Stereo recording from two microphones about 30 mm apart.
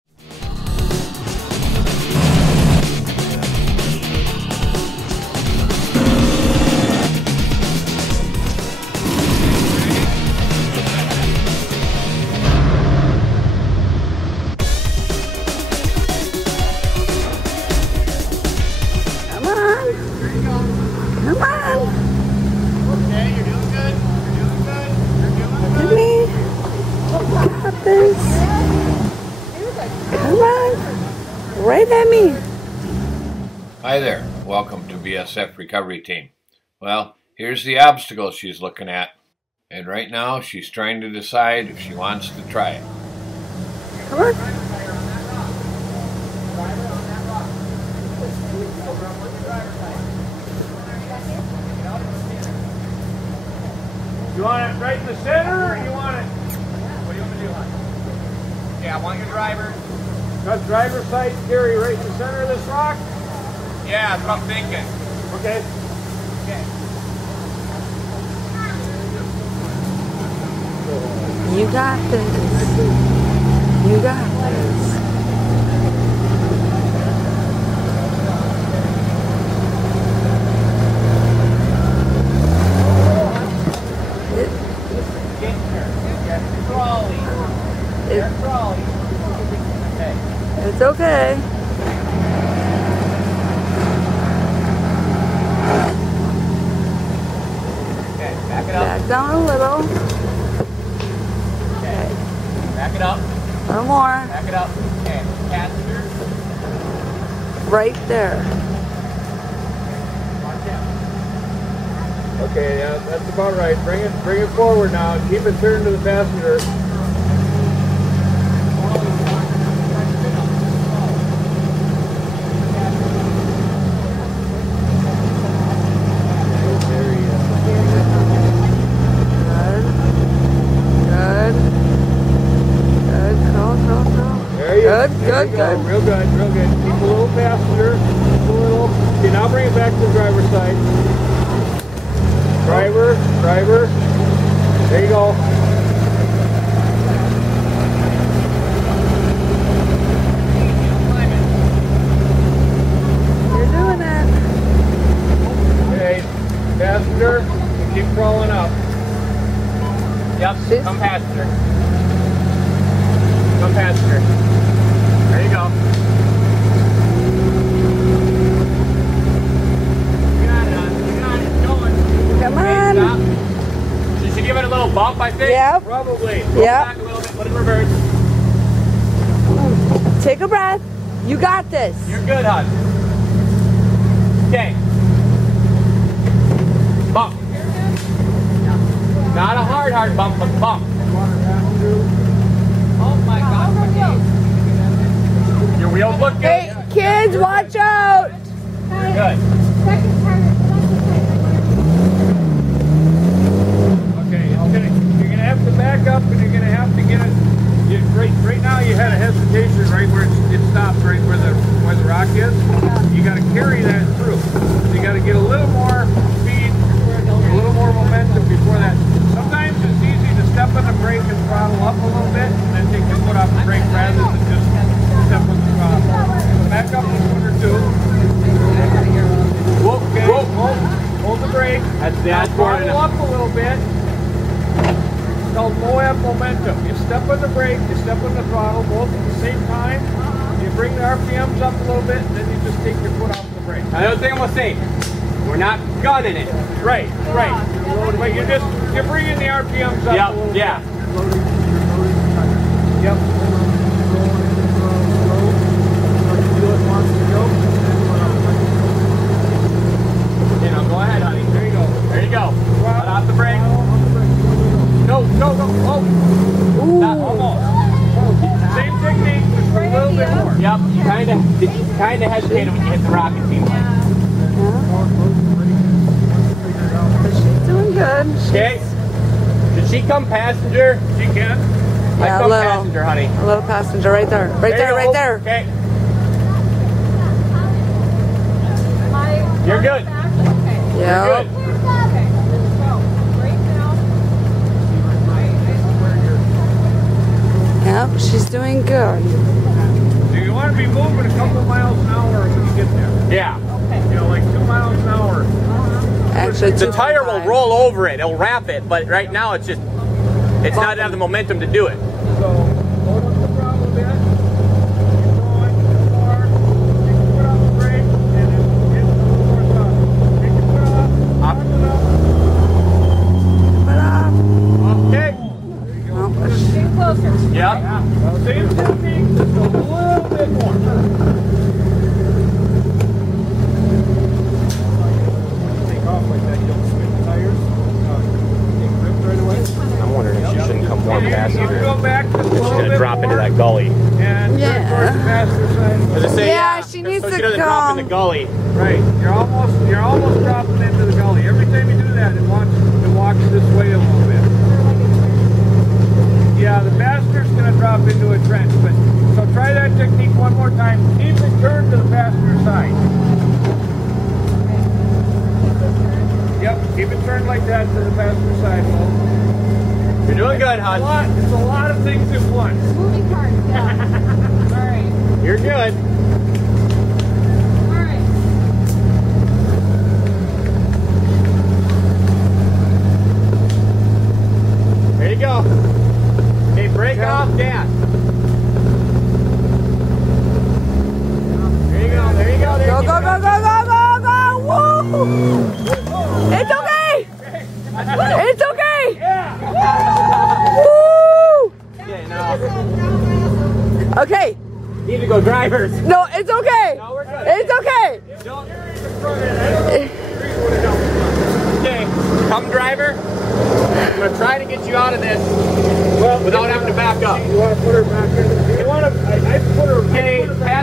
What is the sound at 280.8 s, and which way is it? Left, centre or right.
Speech, centre.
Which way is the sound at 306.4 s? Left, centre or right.
Centre.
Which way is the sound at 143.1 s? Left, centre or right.
Centre.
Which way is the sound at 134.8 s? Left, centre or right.
Right.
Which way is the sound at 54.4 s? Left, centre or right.
Centre.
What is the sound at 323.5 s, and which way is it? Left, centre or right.
Vehicle, centre.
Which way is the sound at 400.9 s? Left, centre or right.
Centre.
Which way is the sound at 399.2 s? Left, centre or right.
Centre.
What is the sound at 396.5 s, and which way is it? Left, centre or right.
Vehicle, centre.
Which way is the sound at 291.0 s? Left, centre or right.
Centre.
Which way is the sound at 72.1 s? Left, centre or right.
Centre.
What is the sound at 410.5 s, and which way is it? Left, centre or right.
Vehicle, centre.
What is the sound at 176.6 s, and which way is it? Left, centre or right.
Speech, centre.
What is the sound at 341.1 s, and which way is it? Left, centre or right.
Speech, centre.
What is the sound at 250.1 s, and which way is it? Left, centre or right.
Speech, centre.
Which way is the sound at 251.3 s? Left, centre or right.
Centre.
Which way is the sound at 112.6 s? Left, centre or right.
Centre.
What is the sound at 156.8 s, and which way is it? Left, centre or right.
Boat, centre.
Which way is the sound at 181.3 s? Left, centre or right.
Right.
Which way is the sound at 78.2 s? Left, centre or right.
Centre.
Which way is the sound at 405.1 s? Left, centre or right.
Centre.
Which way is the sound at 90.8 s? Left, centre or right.
Centre.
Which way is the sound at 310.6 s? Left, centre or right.
Centre.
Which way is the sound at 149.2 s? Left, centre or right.
Centre.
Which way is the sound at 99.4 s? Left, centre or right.
Centre.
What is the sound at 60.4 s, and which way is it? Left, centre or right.
Speech, centre.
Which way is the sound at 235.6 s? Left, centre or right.
Centre.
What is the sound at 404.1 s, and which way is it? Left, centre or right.
Vehicle, centre.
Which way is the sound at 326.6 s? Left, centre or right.
Centre.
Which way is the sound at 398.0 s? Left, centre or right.
Centre.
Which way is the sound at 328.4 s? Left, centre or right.
Centre.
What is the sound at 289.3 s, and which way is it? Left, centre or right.
Vehicle, centre.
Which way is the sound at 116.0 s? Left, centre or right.
Left.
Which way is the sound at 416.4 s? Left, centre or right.
Centre.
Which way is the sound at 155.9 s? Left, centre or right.
Centre.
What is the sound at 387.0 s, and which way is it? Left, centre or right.
Vehicle, centre.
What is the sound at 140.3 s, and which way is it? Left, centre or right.
Vehicle, centre.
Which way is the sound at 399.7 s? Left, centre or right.
Centre.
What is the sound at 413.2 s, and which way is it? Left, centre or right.
Speech, right.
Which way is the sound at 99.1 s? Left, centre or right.
Centre.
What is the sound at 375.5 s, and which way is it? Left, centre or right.
Vehicle, centre.